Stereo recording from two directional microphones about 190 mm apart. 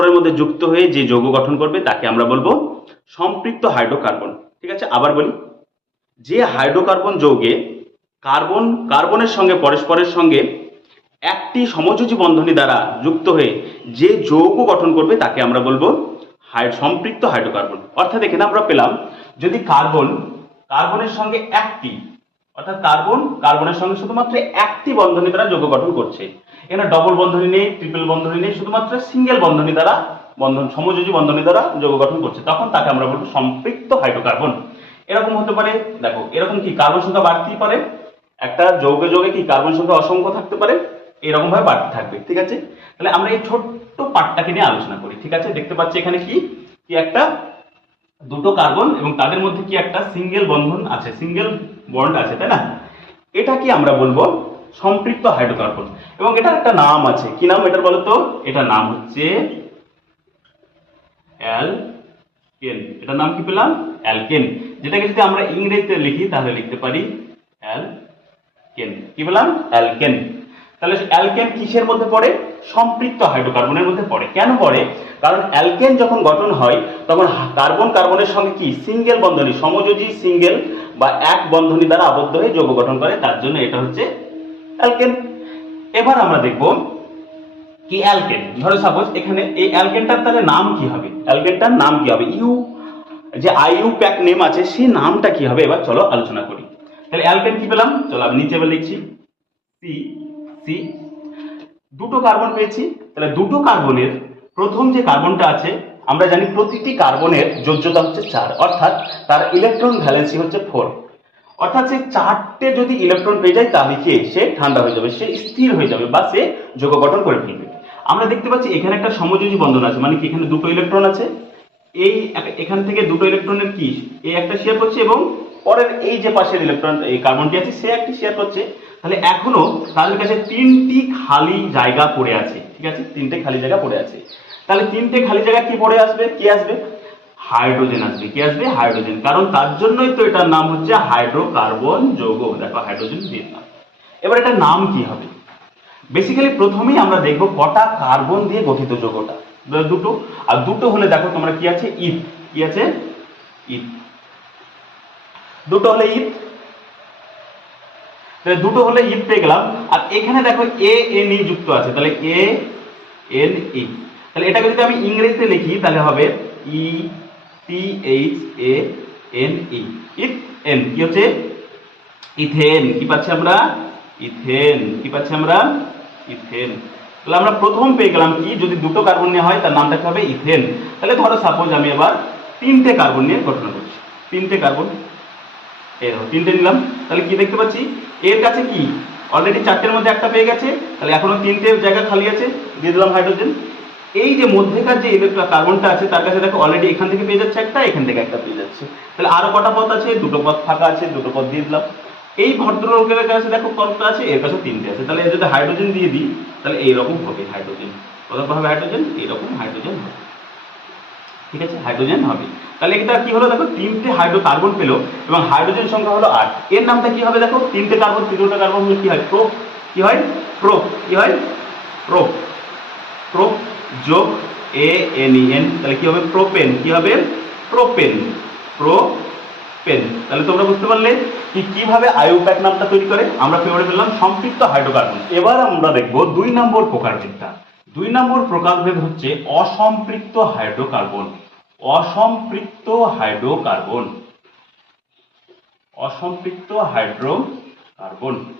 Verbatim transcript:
এর মধ্যে যুক্ত হয়ে যে যৌগ গঠন করবে তাকে আমরা বলবো সম্পৃক্ত হাইড্রোকার্বন। ঠিক আছে, আবার বলি, যে হাইড্রোকার্বন যৌগে কার্বন কার্বনের সঙ্গে পরস্পরের সঙ্গে একটি সমযোজী বন্ধনী দ্বারা যুক্ত হয়ে যে যৌগ গঠন করবে তাকে আমরা বলবো সম্পৃক্ত হাইড্রোকার্বন। অর্থাৎ এখানে আমরা পেলাম যদি কার্বন কার্বনের সঙ্গে একটি অর্থাৎ কার্বন কার্বনের সঙ্গে শুধুমাত্র একটি বন্ধনী দ্বারা যৌগ গঠন করছে, এখানে ডবল বন্ধনী নেই, ট্রিপল বন্ধনী নেই, শুধুমাত্র সিঙ্গেল বন্ধনী দ্বারা বন্ধন সমযোজী বন্ধনী দ্বারা যৌগ গঠন করছে, তখন তাকে আমরা বলবো সম্পৃক্ত হাইড্রোকার্বন। এরকম হতে পারে, দেখো এরকম কি কার্বন সংখ্যা বাড়তেই পারে, একটা যৌগে যৌগে কি কার্বন সংখ্যা অসংখ্য থাকতে পারে, এরকম ভাবে বাড়তে থাকবে। ঠিক আছে, তাহলে আমরা এই ছোট্ট পার্টটাকে নিয়ে আলোচনা করি। ঠিক আছে, দেখতে পাচ্ছি এখানে কি কি একটা দুটো কার্বন এবং তাদের মধ্যে কি একটা সিঙ্গেল বন্ধন আছে, সিঙ্গেল বন্ড আছে, তাই না? এটা কি আমরা বলবো সম্পৃক্ত হাইড্রোকার্বন এবং এটার একটা নাম আছে। কি নাম এটার বলো তো? এটার নাম হচ্ছে অ্যালকেন। এটার নাম কি পেলাম? অ্যালকেন, যেটাকে যদি আমরা ইংরেজিতে লিখি তাহলে লিখতে পারি অ্যালকেন। কি পেলাম? অ্যালকেন। তাহলে অ্যালকেন কিসের মধ্যে পড়ে? সম্পৃক্ত হাইড্রোকার্বনের মধ্যে পড়ে। কেন পড়ে? কারণ অ্যালকেন যখন গঠন হয় তখন কার্বন কার্বনের সঙ্গে কি সিঙ্গেল বন্ধনী সমযোজী সিঙ্গেল বা এক বন্ধনী দ্বারা আবদ্ধ হয়ে যৌগ গঠন করে, তার জন্য এটা হচ্ছে অ্যালকেন। এবার আমরা দেখব কি অ্যালকেন। ধরো সাপোজ এখানে এই অ্যালকেনটার তাহলে নাম কি হবে? অ্যালকেনটার নাম কি হবে? ইউ যে আইইউপ্যাক নেম আছে সেই নামটা কি হবে? এবার চলো আলোচনা করি। তাহলে অ্যালকেন কি পেলাম? চলো আমি নিচে লিখছি সি সি দুটো কার্বন পেয়েছি। তাহলে দুটো কার্বনের প্রথম যে কার্বনটা আছে আমরা জানি প্রতিটি কার্বনের যোজ্যতা হচ্ছে চার, অর্থাৎ তার ইলেকট্রন ভ্যালেন্সি হচ্ছে ফোর। অর্থাৎ সে চারটে যদি ইলেকট্রন পেয়ে যায় তাহলে কি সে ঠান্ডা হয়ে যাবে, সে স্থির হয়ে যাবে বা সে যৌগ গঠন করে ফেলবে। আমরা দেখতে পাচ্ছি এখানে একটা সমযোজী বন্ধন আছে, মানে কি এখানে দুটো ইলেকট্রন আছে, এই এখান থেকে দুটো ইলেকট্রনের কি এই একটা শেয়ার করছে এবং পরের এই যে পাশের ইলেকট্রন এই কার্বনটি আছে সে একটি শেয়ার করছে। তাহলে এখনো তাদের কাছে তিনটি খালি জায়গা পড়ে আছে। ঠিক আছে, তিনটে খালি জায়গা পড়ে আছে। তাহলে তিনটে খালি জায়গা কি পড়ে আসবে? কি আসবে? হাইড্রোজেন আসবে। কি আসবে? হাইড্রোজেন। কারণ তার জন্যই তো এটার নাম হচ্ছে হাইড্রোকার্বন যৌগ। দেখো হাইড্রোজেন দিয়ে দিলাম। এবার এটার নাম কি হবে? বেসিক্যালি প্রথমেই আমরা দেখবো কটা কার্বন দিয়ে গঠিত যৌগটা, দুটো। আর দুটো হলে দেখো তোমরা কি আছে? ইথ। কি আছে? ইথ। দুটো হলে ইথ, দুটো হলে ইথ পেয়ে গেলাম। আর এখানে দেখো এ এন ই যুক্ত আছে, তাহলে এ এন ই। তাহলে এটাকে যদি আমি ইংরেজিতে লিখি তাহলে হবে ই T H A N E, ইথ N. কি হচ্ছে? ইথেন। কি পাচ্ছি আমরা? ইথেন। কি পাচ্ছি আমরা? ইথেন। তাহলে আমরা প্রথম পেয়ে গেলাম কি, যদি দুটো কার্বন নেওয়া হয় তার নামটা কি হবে? ইথেন। তাহলে ধরো সাপোজ আমি এবার তিনটে কার্বন নিয়ে গঠন করছি, তিনটে কার্বন, এই দেখো তিনটে নিলাম। তাহলে কি দেখতে পাচ্ছি? এর কাছে কি অলরেডি চারটের মধ্যে একটা পেয়ে গেছে, তাহলে এখনো তিনটে জায়গা খালি আছে, দিয়ে দিলাম হাইড্রোজেন। এই যে মধ্যেকার যে ইলেকট্রন কার্বনটা আছে তার কাছে দেখো অলরেডি এখান থেকে পেয়ে যাচ্ছে একটা, এখান থেকে একটা পেয়ে যাচ্ছে। তাহলে আরো কটা পথ আছে? দুটো পথ ফাঁকা আছে, দুটো পথ দিয়ে দিলাম। এই ভদ্রলোকের কাছে দেখো কতটা আছে? এর কাছে তিনটে আছে। তাহলে যদি হাইড্রোজেন দিয়ে দিই তাহলে এইরকম হবে হাইড্রোজেন। প্রথম হবে হাইড্রোজেন, এইরকম হাইড্রোজেন হবে। ঠিক আছে, হাইড্রোজেন হবে। তাহলে এটা কি হলো? দেখো তিনটে হাইড্রোকার্বন পেলো এবং হাইড্রোজেন সংখ্যা হলো আট। এর নামটা কি হবে? দেখো তিনটে কার্বন তিনটা কার্বন হলে কি হয়? প্রো কি হয়? প্রো কি হয়? প্রো প্রো যোগ এ এন ই এন, তাহলে কি হবে? প্রোপেন। কি হবে? প্রোপেন। প্রোপেন। তাহলে তোমরা বুঝতে পারলে কি কিভাবে আইইউপ্যাক নামটা তৈরি করে। আমরা পেয়ে ফেললাম সম্পৃক্ত হাইড্রোকার্বন। এবার আমরা দেখবো দুই নম্বর প্রকারভেদটা। দুই নম্বর প্রকারভেদ হচ্ছে অসম্পৃক্ত হাইড্রোকার্বন। অসম্পৃক্ত হাইড্রোকার্বন। অসম্পৃক্ত হাইড্রোকার্বন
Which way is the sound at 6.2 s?
Centre (ahead or behind).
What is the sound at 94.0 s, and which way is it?
A man's voice, centre (ahead or behind).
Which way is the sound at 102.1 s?
15° right (ahead or behind).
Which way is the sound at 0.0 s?
Centre (ahead or behind).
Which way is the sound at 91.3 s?
15° right (ahead or behind).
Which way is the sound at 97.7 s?
10° right (ahead or behind).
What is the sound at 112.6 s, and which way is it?
A man's voice, 15° right (ahead or behind).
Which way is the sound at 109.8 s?
15° right (ahead or behind).